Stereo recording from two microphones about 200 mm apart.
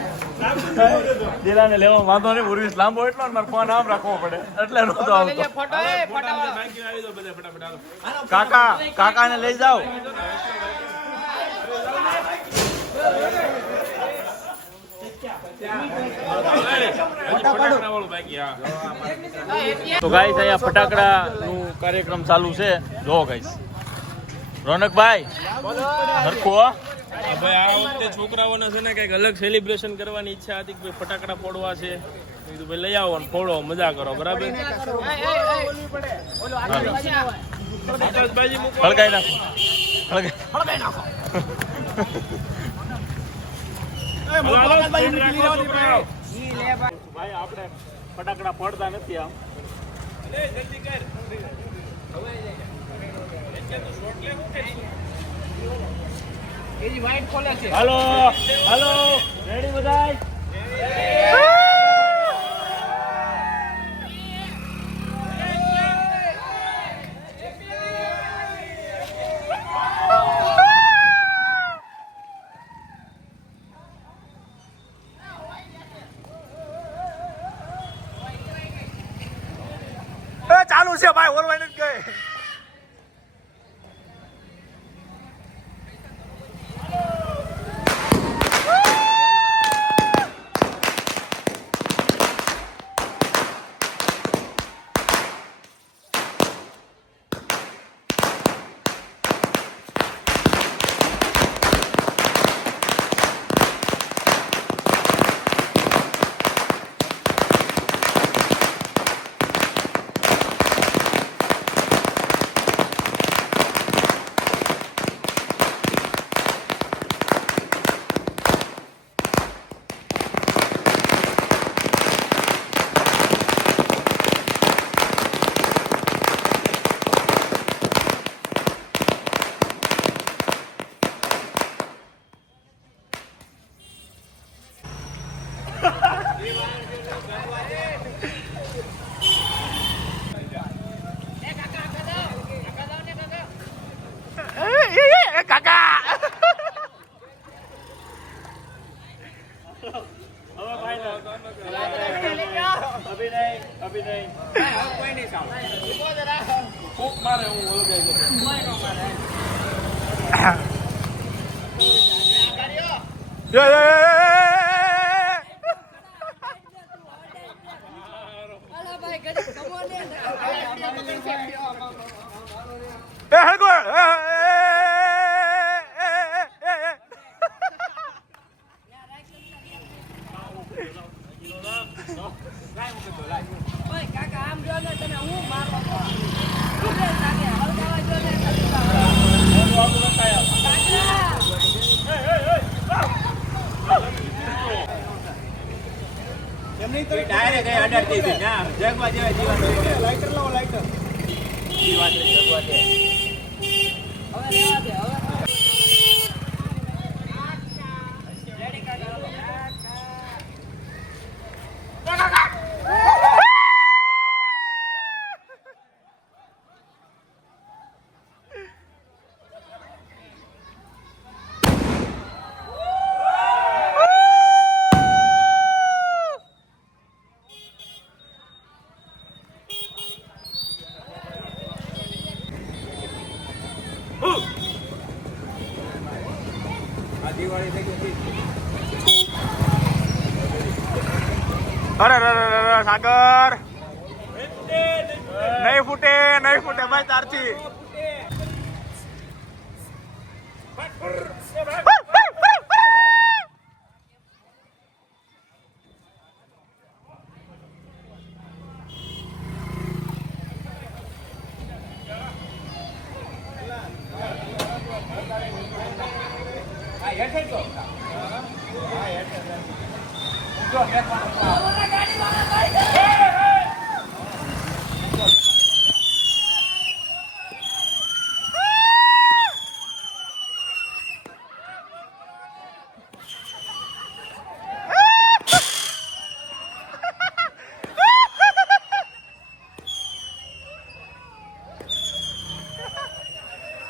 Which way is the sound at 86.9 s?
Centre (ahead or behind).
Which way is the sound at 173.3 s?
10° left (ahead or behind).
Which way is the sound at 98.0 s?
Centre (ahead or behind).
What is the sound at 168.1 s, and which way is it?
Sheep, centre (ahead or behind).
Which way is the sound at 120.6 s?
25° left (ahead or behind).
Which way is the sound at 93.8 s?
Centre (ahead or behind).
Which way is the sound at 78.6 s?
45° left (ahead or behind).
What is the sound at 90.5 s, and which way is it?
Firecracker, centre (ahead or behind).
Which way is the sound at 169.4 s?
15° left (ahead or behind).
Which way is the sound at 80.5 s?
10° left (ahead or behind).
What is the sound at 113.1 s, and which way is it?
Firecracker, 5° left (ahead or behind).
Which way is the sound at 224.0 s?
10° left (ahead or behind).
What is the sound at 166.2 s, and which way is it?
Hubbub, 10° left (ahead or behind).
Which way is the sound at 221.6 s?
Centre (ahead or behind).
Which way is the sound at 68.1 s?
55° left (ahead or behind).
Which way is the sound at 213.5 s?
10° left (ahead or behind).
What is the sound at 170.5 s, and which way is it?
Chatter, 40° left (ahead or behind).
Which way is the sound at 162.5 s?
45° left (ahead or behind).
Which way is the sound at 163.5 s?
10° left (ahead or behind).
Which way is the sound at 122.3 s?
5° left (ahead or behind).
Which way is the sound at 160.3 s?
10° left (ahead or behind).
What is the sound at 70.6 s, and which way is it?
Cat, 10° left (ahead or behind).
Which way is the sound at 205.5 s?
45° left (ahead or behind).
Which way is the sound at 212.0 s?
5° left (ahead or behind).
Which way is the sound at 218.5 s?
5° left (ahead or behind).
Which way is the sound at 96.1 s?
Centre (ahead or behind).